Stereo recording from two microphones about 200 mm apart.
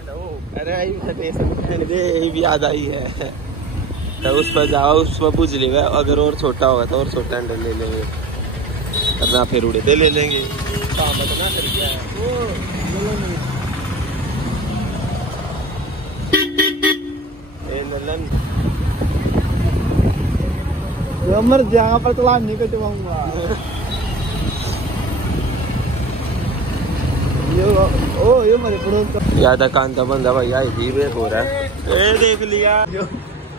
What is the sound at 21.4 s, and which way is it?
Speech, 40° right (ahead or behind).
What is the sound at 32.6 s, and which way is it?
Speech, 35° right (ahead or behind).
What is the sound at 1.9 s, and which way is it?
Speech, 30° right (ahead or behind).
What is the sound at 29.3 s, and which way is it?
Speech, 20° right (ahead or behind).